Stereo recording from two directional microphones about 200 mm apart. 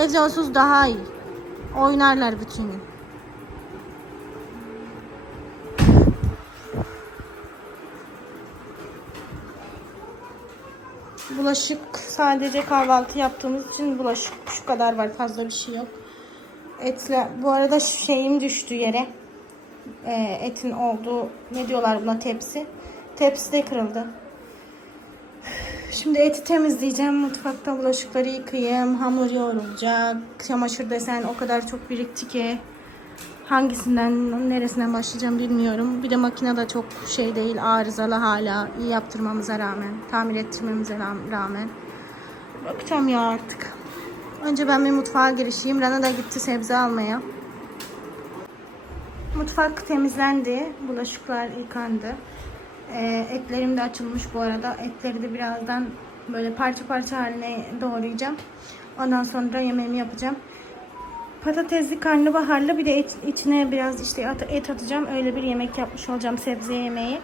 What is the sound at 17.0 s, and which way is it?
A woman's voice, 15° right (ahead or behind).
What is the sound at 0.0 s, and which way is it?
A woman's voice, 20° right (ahead or behind).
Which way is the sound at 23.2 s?
10° right (ahead or behind).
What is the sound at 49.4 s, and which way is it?
A woman's voice, 10° right (ahead or behind).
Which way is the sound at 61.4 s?
5° right (ahead or behind).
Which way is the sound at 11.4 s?
20° right (ahead or behind).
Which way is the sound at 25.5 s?
10° right (ahead or behind).